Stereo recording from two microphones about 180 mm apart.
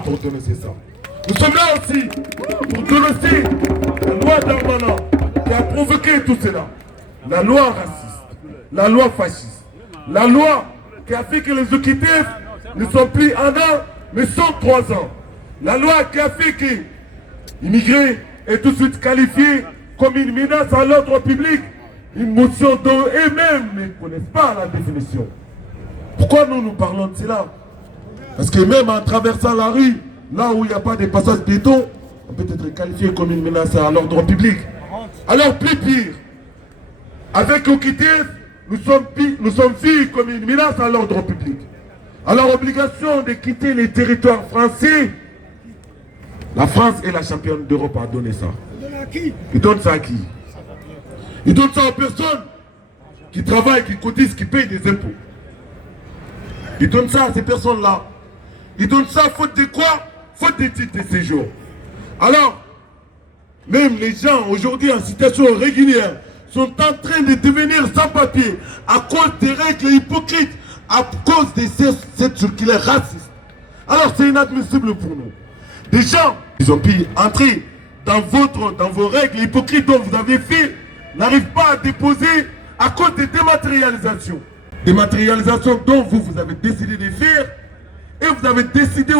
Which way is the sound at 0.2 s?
35° right (ahead or behind).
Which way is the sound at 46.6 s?
20° right (ahead or behind).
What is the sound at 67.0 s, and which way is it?
A man's voice, 25° right (ahead or behind).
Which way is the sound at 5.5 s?
30° right (ahead or behind).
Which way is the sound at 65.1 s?
30° right (ahead or behind).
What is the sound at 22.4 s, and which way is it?
A man's voice, 35° right (ahead or behind).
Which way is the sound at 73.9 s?
25° right (ahead or behind).